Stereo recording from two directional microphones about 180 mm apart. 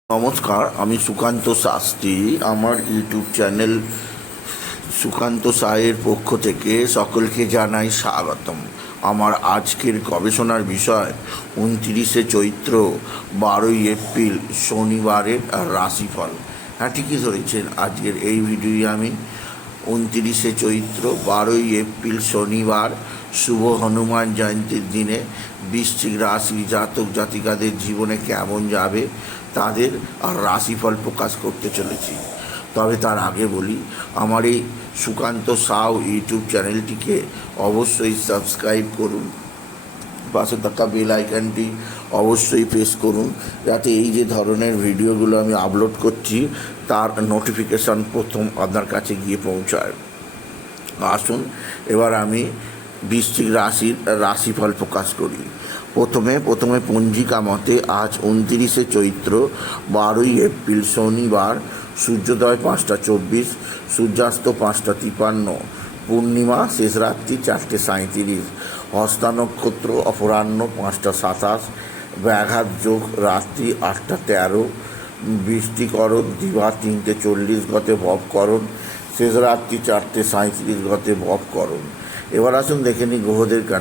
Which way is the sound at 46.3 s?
Centre (ahead or behind).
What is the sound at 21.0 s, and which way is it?
Speech, 5° left (ahead or behind).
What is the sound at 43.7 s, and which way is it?
A man's voice, 35° left (ahead or behind).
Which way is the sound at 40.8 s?
20° left (ahead or behind).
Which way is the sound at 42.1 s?
15° left (ahead or behind).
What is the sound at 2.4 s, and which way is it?
Speech, 20° left (ahead or behind).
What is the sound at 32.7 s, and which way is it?
Speech, 15° left (ahead or behind).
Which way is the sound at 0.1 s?
10° left (ahead or behind).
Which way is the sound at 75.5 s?
15° right (ahead or behind).